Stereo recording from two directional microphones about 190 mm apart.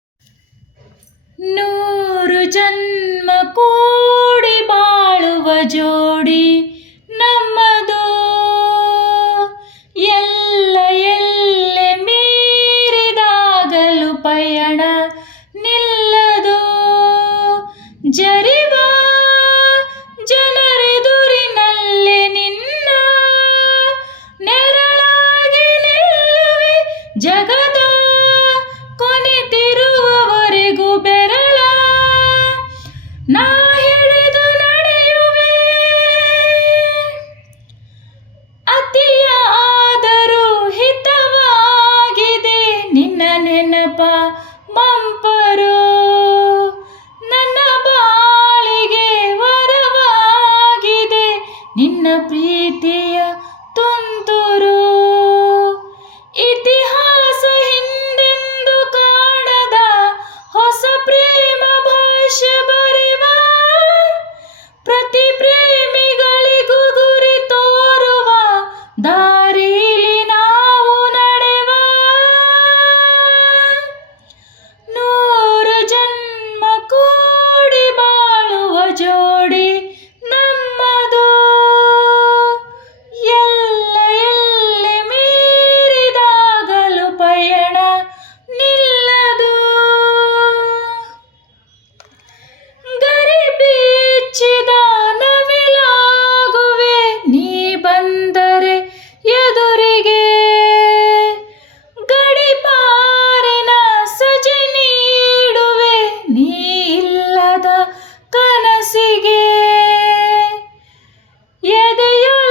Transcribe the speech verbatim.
ನೂರು ಜನ್ಮ ಕೂಡಿ ಬಾಳುವ ಜೋಡಿ ನಮ್ಮದು, ಎಲ್ಲ ಎಲ್ಲೆ ಮೀರಿದಾಗಲು ಪಯಣ ನಿಲ್ಲದು. ಜರಿವ ಜನರೆದುರಿನಲ್ಲಿ ನಿನ್ನ ನೆರಳಾಗಿ ನಿಲ್ಲುವೆ, ಜಗದ ಕೊನೆ ತಿರುವವರೆಗೂ ಬೆರಳ ನಾ ಹಿಡಿದು ನಡೆಯುವೆ. ಅತಿಯಾದರೂ ಹಿತವಾಗಿದೆ ನಿನ್ನ ನೆನಪ ಮಂಪರು, ನನ್ನ ಬಾಳಿಗೆ ವರವಾಗಿದೆ ನಿನ್ನ ಪ್ರೀತಿಯ ತುಂತುರು. ಇತಿಹಾಸ ಹಿಂದೆಂದು ಕಾಣದ ಹೊಸ ಪ್ರೇಮ ಭಾಷೆ ಬರೆವ, ಪ್ರತಿ ಪ್ರೇಮಿಗಳಿಗೂ ಗುರಿ ತೋರುವ ದಾರಿಲಿ ನಾವು ನಡೆವ. ನೂರು ಜನ್ಮ ಕೂಡಿ ಬಾಳುವ ಜೋಡಿ ನಮ್ಮದು, ಎಲ್ಲ ಎಲ್ಲೆ ಮೀರಿದಾಗಲು ಪಯಣ ನಿಲ್ಲದು. ಗರಿ ಬಿಚ್ಚಿದ ನವಿಲಾಗುವೆ ನೀ ಬಂದರೆ ಎದುರಿಗೆ, ಗಡಿಪಾರಿನ ಸಜೆ ನೀಡುವೆ ನೀ ಇಲ್ಲದ ಕನಸಿಗೆ. ಎದೆಯೊಳ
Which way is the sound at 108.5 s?
30° left (ahead or behind).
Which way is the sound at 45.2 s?
40° left (ahead or behind).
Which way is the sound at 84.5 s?
45° left (ahead or behind).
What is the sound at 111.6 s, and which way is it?
Child singing, 35° left (ahead or behind).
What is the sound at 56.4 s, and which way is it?
Child singing, 45° left (ahead or behind).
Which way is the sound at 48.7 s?
45° left (ahead or behind).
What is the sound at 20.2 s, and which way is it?
Child singing, 45° left (ahead or behind).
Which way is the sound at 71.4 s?
45° left (ahead or behind).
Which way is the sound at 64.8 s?
50° left (ahead or behind).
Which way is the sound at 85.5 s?
45° left (ahead or behind).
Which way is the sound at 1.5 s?
40° left (ahead or behind).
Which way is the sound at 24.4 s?
45° left (ahead or behind).